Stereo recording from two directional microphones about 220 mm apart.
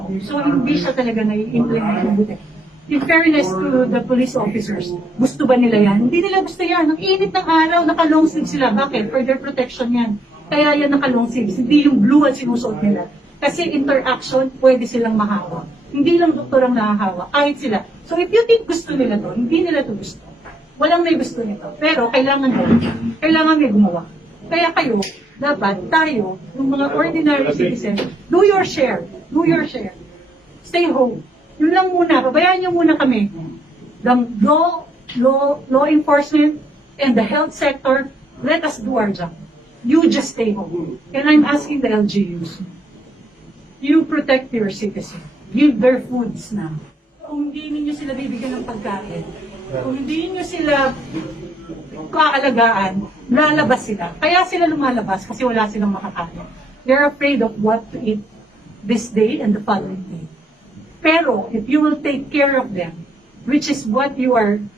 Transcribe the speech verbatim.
So hindi siya talaga na-implement ng buti. In fairness to the police officers, gusto ba nila yan? Hindi nila gusto yan. Ang init ng araw, naka-long sleeves sila. Bakit? For their protection yan. Kaya yan naka-long sleeves. Hindi yung blue at sinusuot nila. Kasi interaction, pwede silang mahawak. Hindi lang doktor ang nakahawak. Kahit sila. So if you think gusto nila to, hindi nila to gusto. Walang may gusto nito. Pero kailangan mo. Kailangan may gumawa. Kaya kayo, dapat tayo, yung mga ordinary citizens, do your share. Do your share. Stay home. Yun lang muna, pabayaan nyo muna kami. The law, law, law enforcement and the health sector, let us do our job. You just stay home. And I'm asking the L G Us, you protect your citizens. Give their foods now. Kung hindi ninyo sila bibigyan ng pagkain, kung hindi nyo sila kaalagaan, lalabas sila. Kaya sila lumalabas kasi wala silang makakain. They're afraid of what to eat this day and the following day. Pero, if you will take care of them, which is what you are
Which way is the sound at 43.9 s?
Centre (ahead or behind).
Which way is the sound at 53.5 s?
Centre (ahead or behind).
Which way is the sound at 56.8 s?
Centre (ahead or behind).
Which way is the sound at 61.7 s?
Centre (ahead or behind).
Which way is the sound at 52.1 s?
Centre (ahead or behind).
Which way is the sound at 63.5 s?
Centre (ahead or behind).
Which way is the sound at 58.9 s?
Centre (ahead or behind).